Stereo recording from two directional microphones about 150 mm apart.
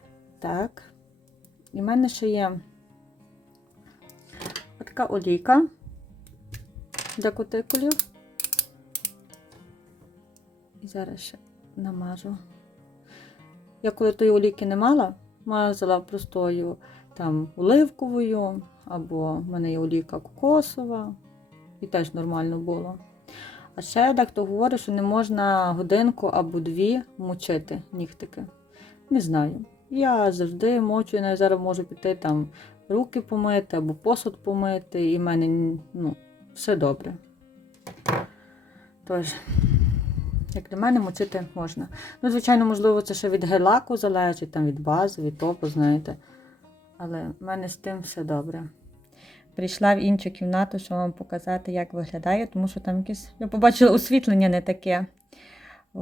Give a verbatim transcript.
Так. І в мене ще є така олійка для кутикулів. І зараз ще намажу. Я коли тої олійки не мала, мазала простою там оливковою, або в мене є олійка кокосова, і теж нормально було. А ще дехто говорить, що не можна годинку або дві мочити нігтики. Не знаю. Я завжди мочу, я зараз можу піти там руки помити або посуд помити, і в мене ну, все добре. Тож, як для мене, мочити можна. Ну, звичайно, можливо, це ще від гель-лаку залежить, там від бази, від топу, знаєте. Але в мене з тим все добре. Прийшла в іншу кімнату, щоб вам показати, як виглядає, тому що там якесь, я побачила освітлення не таке.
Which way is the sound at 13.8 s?
45° left (ahead or behind).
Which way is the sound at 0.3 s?
35° left (ahead or behind).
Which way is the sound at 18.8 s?
40° left (ahead or behind).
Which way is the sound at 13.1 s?
40° left (ahead or behind).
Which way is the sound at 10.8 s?
45° left (ahead or behind).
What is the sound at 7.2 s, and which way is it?
Speech, 30° left (ahead or behind).